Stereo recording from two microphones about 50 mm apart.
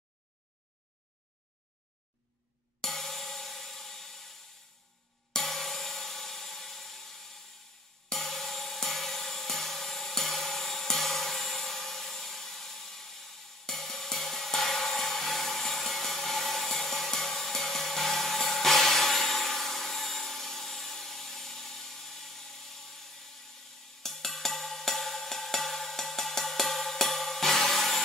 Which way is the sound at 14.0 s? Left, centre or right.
Centre.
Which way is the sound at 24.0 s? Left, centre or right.
Centre.